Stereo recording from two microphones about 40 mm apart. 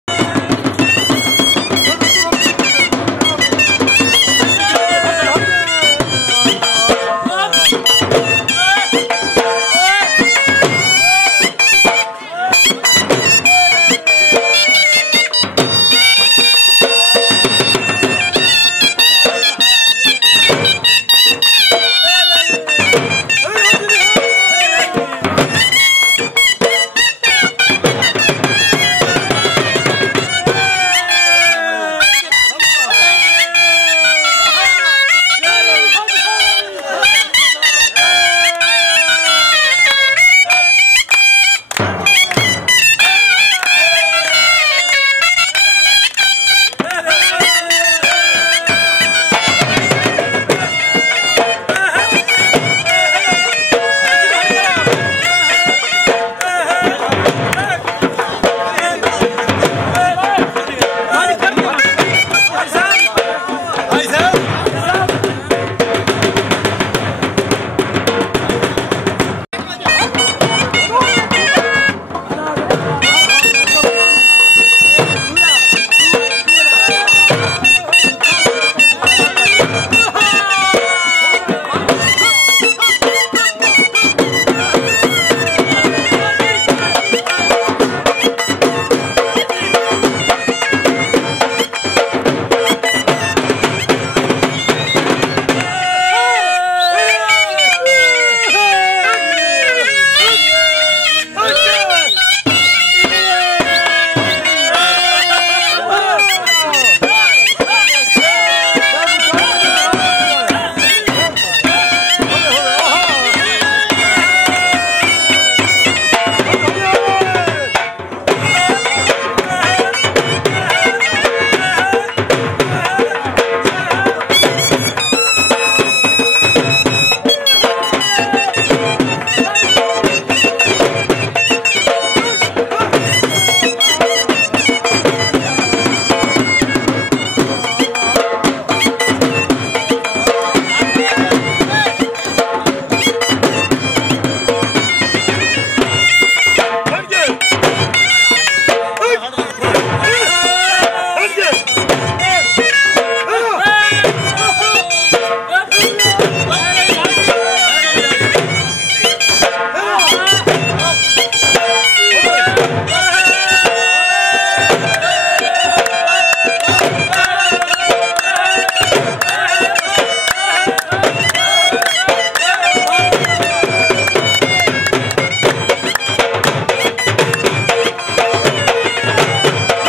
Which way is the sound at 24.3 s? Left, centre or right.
Left.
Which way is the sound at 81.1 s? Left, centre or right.
Left.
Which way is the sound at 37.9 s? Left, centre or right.
Left.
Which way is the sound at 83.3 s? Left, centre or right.
Left.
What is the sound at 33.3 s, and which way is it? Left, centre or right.
Bagpipes, left.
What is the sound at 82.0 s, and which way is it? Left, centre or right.
Music, left.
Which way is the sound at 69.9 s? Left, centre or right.
Right.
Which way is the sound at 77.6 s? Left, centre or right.
Right.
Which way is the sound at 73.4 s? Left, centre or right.
Right.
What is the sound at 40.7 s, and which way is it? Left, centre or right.
Music, left.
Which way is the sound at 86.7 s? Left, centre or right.
Left.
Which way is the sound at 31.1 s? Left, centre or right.
Left.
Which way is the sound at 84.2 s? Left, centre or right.
Right.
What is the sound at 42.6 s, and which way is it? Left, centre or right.
Music, left.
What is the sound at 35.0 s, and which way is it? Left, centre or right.
Music, left.